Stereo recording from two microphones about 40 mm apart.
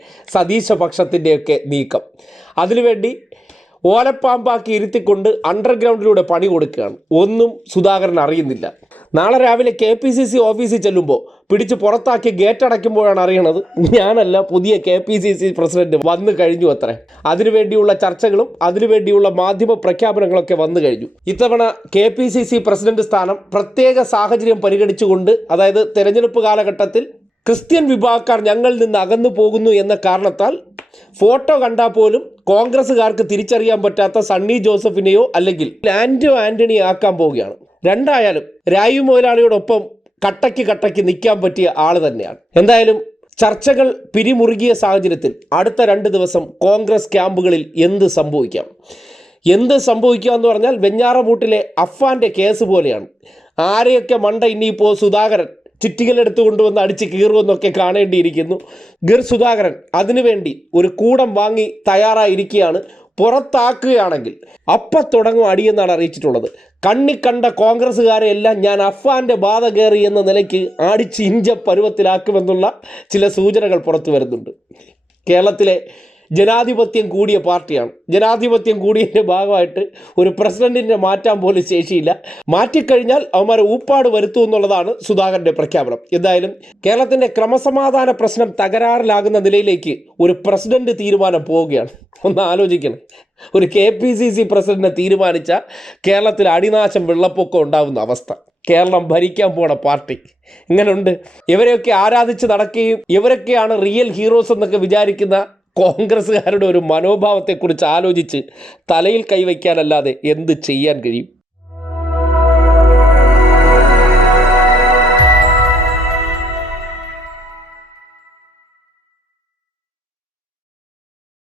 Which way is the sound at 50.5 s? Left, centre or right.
Centre.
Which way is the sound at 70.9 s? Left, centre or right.
Left.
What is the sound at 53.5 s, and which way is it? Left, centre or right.
Speech, centre.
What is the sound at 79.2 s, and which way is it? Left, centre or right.
Speech, left.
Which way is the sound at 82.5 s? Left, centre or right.
Centre.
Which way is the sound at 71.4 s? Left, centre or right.
Left.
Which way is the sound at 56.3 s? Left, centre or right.
Centre.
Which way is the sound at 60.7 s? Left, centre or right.
Centre.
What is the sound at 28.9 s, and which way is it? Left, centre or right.
A man's voice, left.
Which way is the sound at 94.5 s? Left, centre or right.
Centre.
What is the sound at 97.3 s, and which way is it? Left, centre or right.
A man's voice, centre.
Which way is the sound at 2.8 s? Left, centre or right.
Centre.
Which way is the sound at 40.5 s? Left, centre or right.
Centre.